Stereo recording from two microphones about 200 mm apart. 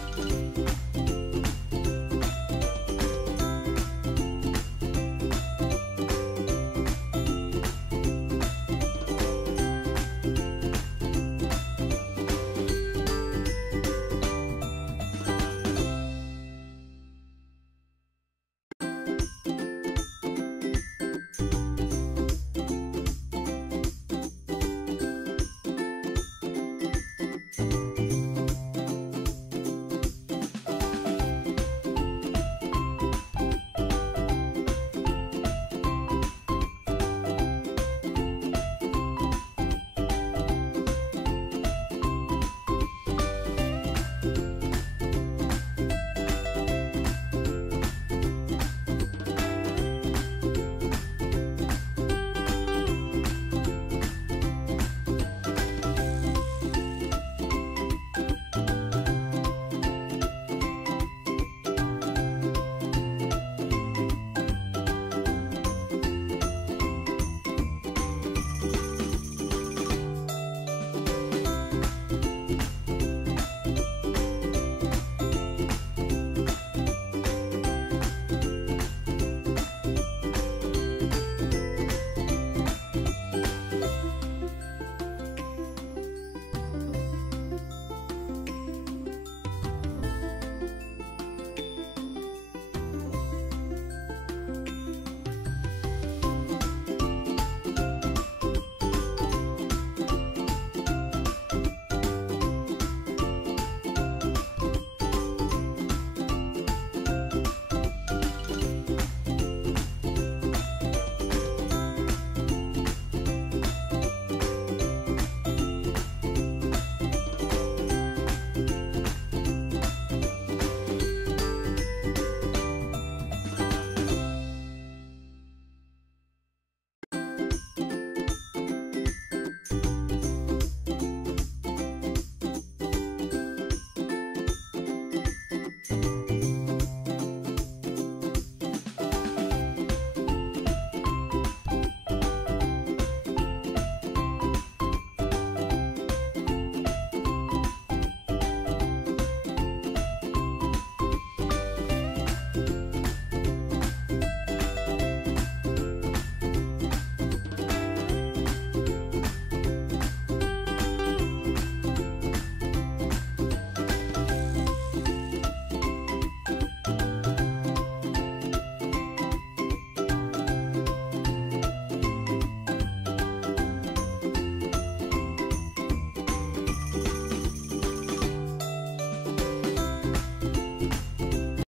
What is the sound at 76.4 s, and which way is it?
Music, centre (ahead or behind).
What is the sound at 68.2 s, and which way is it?
Music, centre (ahead or behind).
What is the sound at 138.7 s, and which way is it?
Music, centre (ahead or behind).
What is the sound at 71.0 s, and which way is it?
Music, centre (ahead or behind).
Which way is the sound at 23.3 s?
30° right (ahead or behind).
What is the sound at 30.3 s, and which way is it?
Music, centre (ahead or behind).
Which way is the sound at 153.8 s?
Centre (ahead or behind).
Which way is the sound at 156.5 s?
Centre (ahead or behind).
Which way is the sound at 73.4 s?
Centre (ahead or behind).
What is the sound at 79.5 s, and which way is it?
Music, centre (ahead or behind).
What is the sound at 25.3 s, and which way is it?
Music, 10° right (ahead or behind).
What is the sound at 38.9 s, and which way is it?
Music, centre (ahead or behind).